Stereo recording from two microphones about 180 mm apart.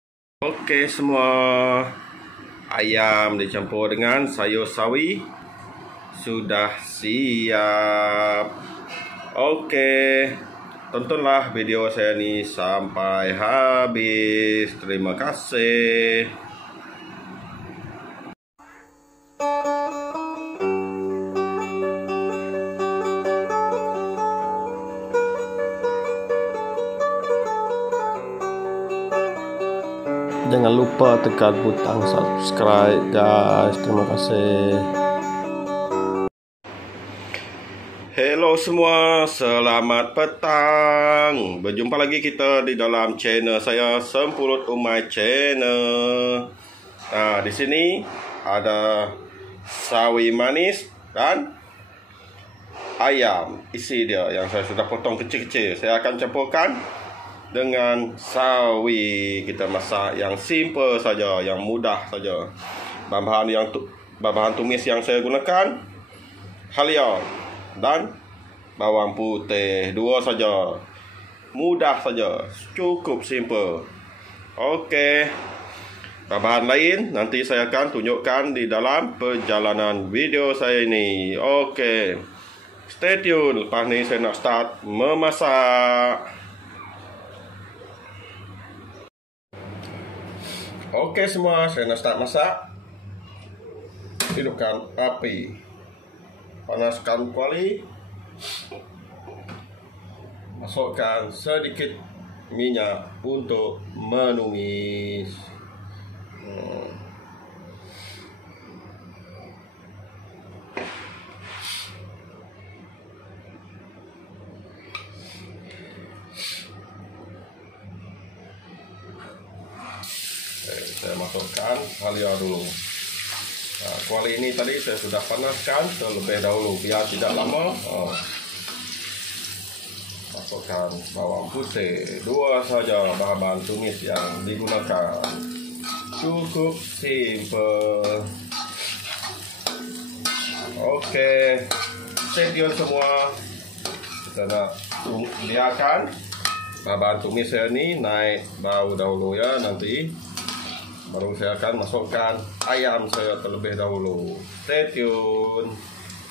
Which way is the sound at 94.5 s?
60° left (ahead or behind).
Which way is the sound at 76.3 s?
Centre (ahead or behind).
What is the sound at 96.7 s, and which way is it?
Speech, 60° left (ahead or behind).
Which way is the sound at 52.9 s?
10° left (ahead or behind).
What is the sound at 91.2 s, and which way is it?
Speech, 65° left (ahead or behind).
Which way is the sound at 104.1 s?
65° left (ahead or behind).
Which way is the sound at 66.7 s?
5° left (ahead or behind).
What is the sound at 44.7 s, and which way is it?
Speech, 5° left (ahead or behind).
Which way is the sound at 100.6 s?
65° left (ahead or behind).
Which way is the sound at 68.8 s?
5° left (ahead or behind).